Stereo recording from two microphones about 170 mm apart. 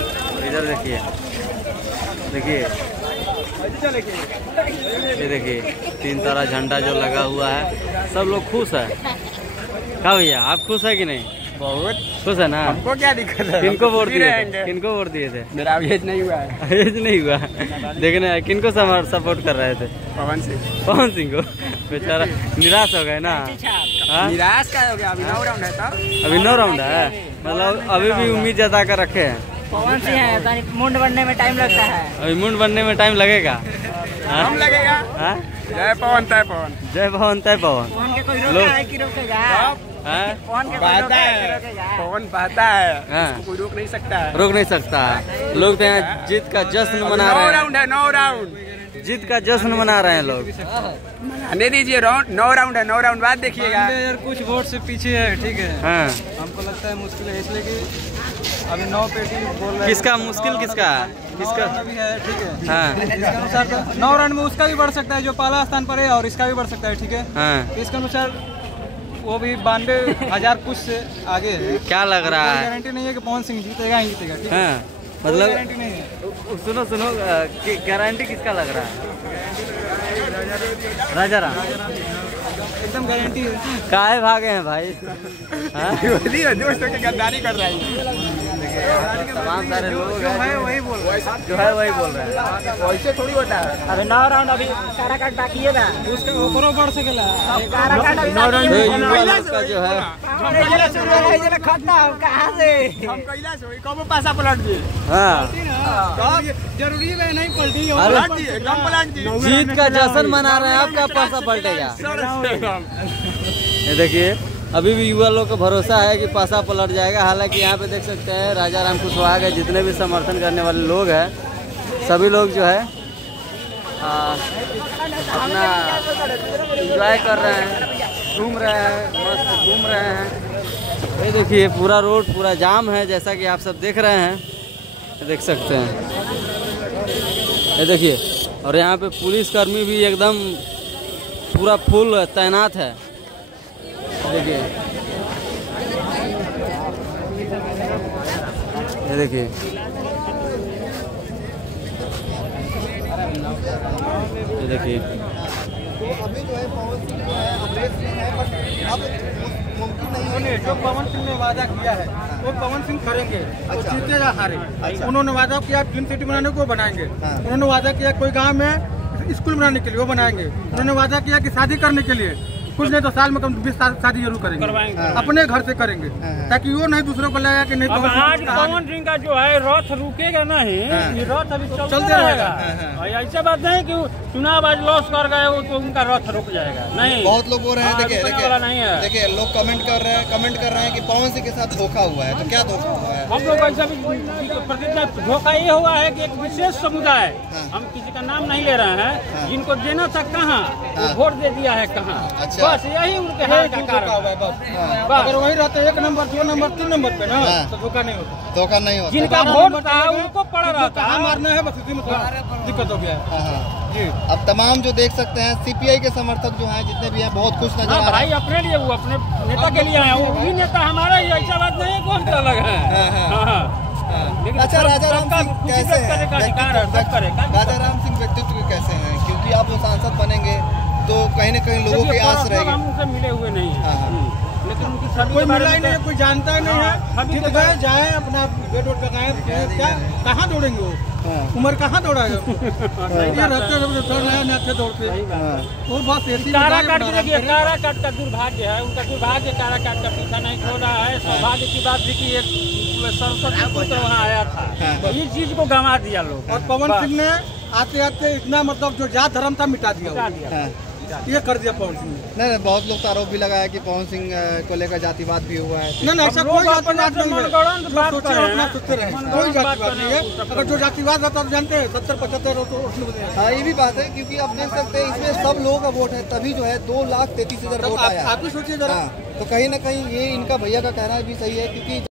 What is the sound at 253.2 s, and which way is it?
Speech, 30° left (ahead or behind).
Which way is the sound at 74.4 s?
50° right (ahead or behind).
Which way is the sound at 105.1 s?
15° right (ahead or behind).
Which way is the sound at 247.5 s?
25° left (ahead or behind).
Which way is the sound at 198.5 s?
30° left (ahead or behind).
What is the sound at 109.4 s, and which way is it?
Speech, 30° right (ahead or behind).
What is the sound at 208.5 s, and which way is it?
Speech, 70° left (ahead or behind).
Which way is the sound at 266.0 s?
40° left (ahead or behind).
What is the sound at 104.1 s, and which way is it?
Speech, 10° left (ahead or behind).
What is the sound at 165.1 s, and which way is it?
A man's voice, 20° left (ahead or behind).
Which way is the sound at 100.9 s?
60° left (ahead or behind).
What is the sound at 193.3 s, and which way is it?
Speech, 25° left (ahead or behind).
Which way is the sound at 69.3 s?
25° left (ahead or behind).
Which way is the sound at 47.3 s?
Centre (ahead or behind).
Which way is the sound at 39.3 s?
15° right (ahead or behind).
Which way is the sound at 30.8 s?
20° right (ahead or behind).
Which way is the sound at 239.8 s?
40° left (ahead or behind).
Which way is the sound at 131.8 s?
30° right (ahead or behind).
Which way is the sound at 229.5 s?
75° left (ahead or behind).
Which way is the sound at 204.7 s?
65° left (ahead or behind).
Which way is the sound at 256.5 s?
40° left (ahead or behind).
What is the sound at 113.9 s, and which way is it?
Speech, 15° right (ahead or behind).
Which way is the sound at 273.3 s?
70° left (ahead or behind).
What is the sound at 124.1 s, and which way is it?
Speech, centre (ahead or behind).